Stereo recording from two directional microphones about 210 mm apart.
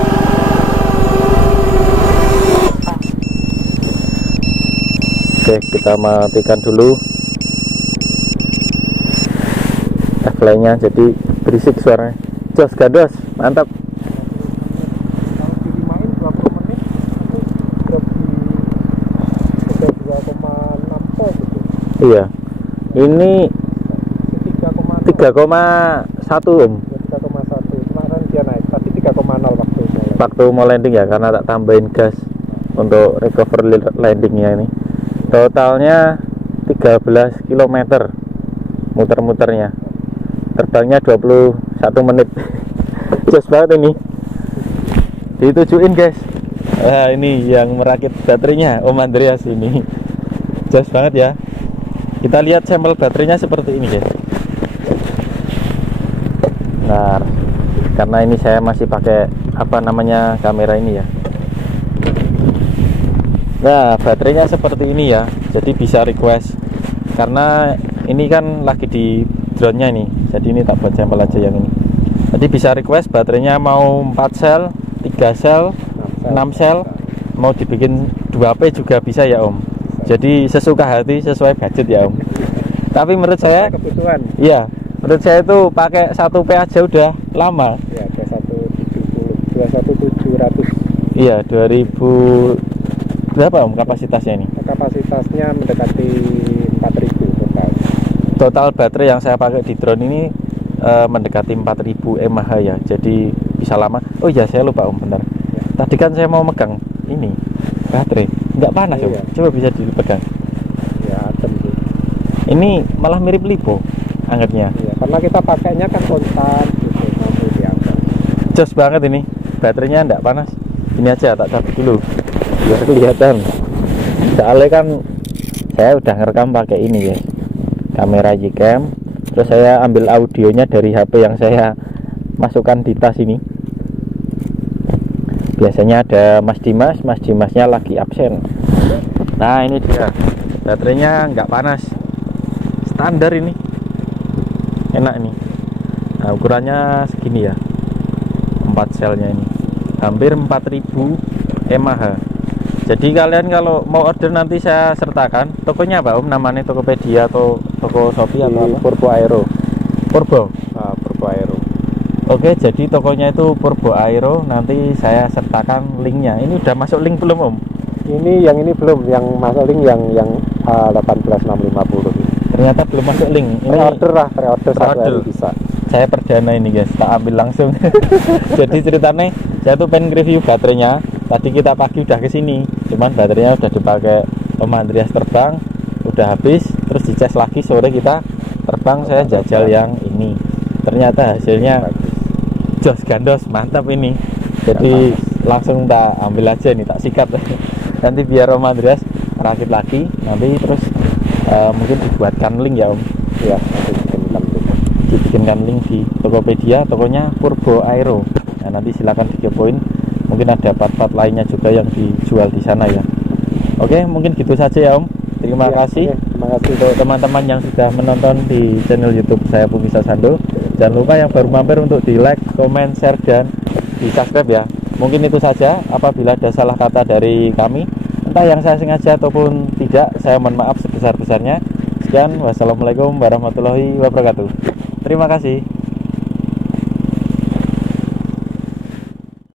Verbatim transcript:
Oke, kita matikan dulu F-line nya, jadi berisik suaranya. Jos gados, mantap. Iya, ini tiga koma satu om. tiga koma satu, kemarin dia naik, tadi tiga koma nol waktu mulai. Waktu mau landing ya, karena tak tambahin gas untuk recover landingnya ini. Totalnya tiga belas kilometer muter-muternya. Terbangnya dua puluh satu menit. Jos banget ini. Ditujuin guys. Nah, ini yang merakit baterainya Om Andreas ini. Jos banget ya. Kita lihat sampel baterainya seperti ini ya. Nah, karena ini saya masih pakai apa namanya kamera ini ya. Nah, baterainya seperti ini ya. Jadi bisa request. Karena ini kan lagi di drone-nya ini. Jadi ini tak buat sampel aja yang ini. Jadi bisa request baterainya mau empat sel, tiga sel, enam sel, mau dibikin dua P juga bisa ya Om. Jadi sesuka hati, sesuai budget ya Om. Tapi menurut saya kebutuhan. Iya, menurut saya itu pakai satu P aja udah lama. Iya, dua satu tujuh nol, dua satu tujuh ratus. Iya, dua ribu berapa Om kapasitasnya ini? Kapasitasnya mendekati empat ribu total. Total baterai yang saya pakai di drone ini uh, mendekati empat ribu mAh ya. Jadi bisa lama. Oh iya, saya lupa Om, benar. Ya. Tadi kan saya mau megang ini baterai. Nggak panas ya, iya. Coba bisa dipegang. Ya, adem sih. Ini malah mirip lipo angetnya. Iya, karena kita pakainya kan konstan gitu, mampu diangkat. Jos banget ini, baterainya nggak panas. Ini aja tak cabut dulu biar kelihatan. Soalnya kan saya udah ngerekam pakai ini ya, kamera Ycam. Terus saya ambil audionya dari H P yang saya masukkan di tas ini. Biasanya ada Mas Dimas, Mas Dimasnya lagi absen. Nah ini dia, baterainya nggak panas, standar ini, enak nih. Nah ukurannya segini ya, empat selnya ini, hampir empat ribu mAh. Jadi kalian kalau mau order nanti saya sertakan tokonya apa Om, namanya Tokopedia atau Toko Shopee atau apa? Purbo Aero. Purbo. Ah, Purbo Aero. Oke, jadi tokonya itu Purbo Aero, nanti saya sertakan linknya. Ini udah masuk link belum Om? Ini yang ini belum, yang masuk link yang yang uh, delapan belas enam lima puluh. Ternyata belum masuk link. Ini order lah, pre-order satu bisa. Saya perdana ini guys, tak ambil langsung. Jadi ceritanya saya tuh pengen review baterainya. Tadi kita pagi udah kesini, cuman baterainya udah dipakai Om Andreas terbang, udah habis. Terus dicas lagi sore kita terbang, saya jajal yang ini. Ternyata hasilnya jos gandos, mantap ini. Jadi langsung tak ambil aja nih, tak sikat. Nanti biar Om Andreas rakit lagi, nanti terus uh, mungkin dibuatkan link ya Om. Iya, dibikinkan link. Dibikinkan link di Tokopedia, tokonya Purbo Aero. Nah, nanti silakan dikepoin. Mungkin ada part-part lainnya juga yang dijual di sana ya. Oke, mungkin gitu saja ya Om. Terima ya, kasih. Oke, terima kasih untuk teman-teman yang sudah menonton di channel YouTube saya Bumi Sasando. Jangan lupa yang baru mampir untuk di like, comment, share, dan di subscribe ya. Mungkin itu saja. Apabila ada salah kata dari kami, entah yang saya sengaja ataupun tidak, saya mohon maaf sebesar-besarnya. Sekian, wassalamualaikum warahmatullahi wabarakatuh. Terima kasih.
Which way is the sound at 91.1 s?
25° left (ahead or behind).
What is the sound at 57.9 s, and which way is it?
Speech, 15° left (ahead or behind).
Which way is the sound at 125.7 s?
Centre (ahead or behind).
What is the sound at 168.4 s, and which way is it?
Speech, 15° left (ahead or behind).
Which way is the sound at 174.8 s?
30° left (ahead or behind).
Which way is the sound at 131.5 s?
Centre (ahead or behind).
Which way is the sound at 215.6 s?
30° left (ahead or behind).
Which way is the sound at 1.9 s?
30° left (ahead or behind).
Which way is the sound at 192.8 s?
30° left (ahead or behind).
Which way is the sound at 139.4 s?
5° left (ahead or behind).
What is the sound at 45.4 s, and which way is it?
Speech, 15° left (ahead or behind).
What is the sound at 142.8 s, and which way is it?
Speech, 20° left (ahead or behind).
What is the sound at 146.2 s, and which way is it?
Speech, 25° left (ahead or behind).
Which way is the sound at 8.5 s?
70° left (ahead or behind).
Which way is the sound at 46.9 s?
30° left (ahead or behind).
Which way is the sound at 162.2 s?
30° left (ahead or behind).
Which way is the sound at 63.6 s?
20° left (ahead or behind).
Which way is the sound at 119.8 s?
25° left (ahead or behind).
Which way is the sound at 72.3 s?
30° left (ahead or behind).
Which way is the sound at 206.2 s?
30° left (ahead or behind).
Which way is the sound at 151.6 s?
30° left (ahead or behind).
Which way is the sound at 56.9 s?
10° left (ahead or behind).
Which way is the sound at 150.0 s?
25° left (ahead or behind).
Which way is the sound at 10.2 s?
5° left (ahead or behind).